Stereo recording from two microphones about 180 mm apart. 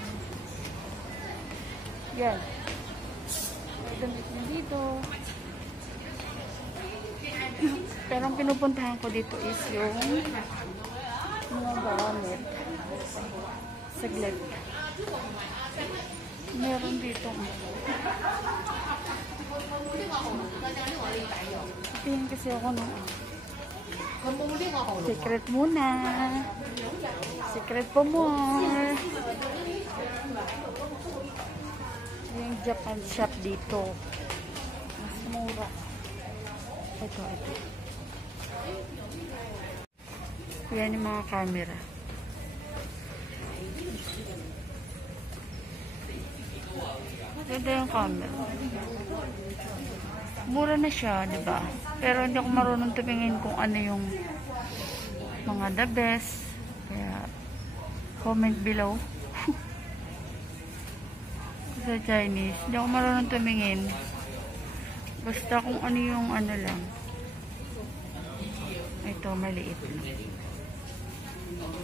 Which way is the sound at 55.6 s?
10° left (ahead or behind).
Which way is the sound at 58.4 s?
15° left (ahead or behind).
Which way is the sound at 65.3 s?
5° left (ahead or behind).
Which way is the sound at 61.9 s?
5° left (ahead or behind).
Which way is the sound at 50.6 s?
5° left (ahead or behind).